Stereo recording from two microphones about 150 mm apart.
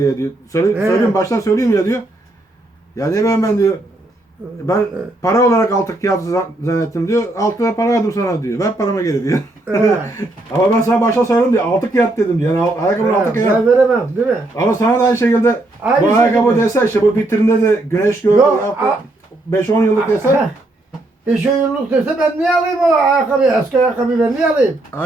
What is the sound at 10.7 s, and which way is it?
Speech, 20° left (ahead or behind).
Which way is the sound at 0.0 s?
20° left (ahead or behind).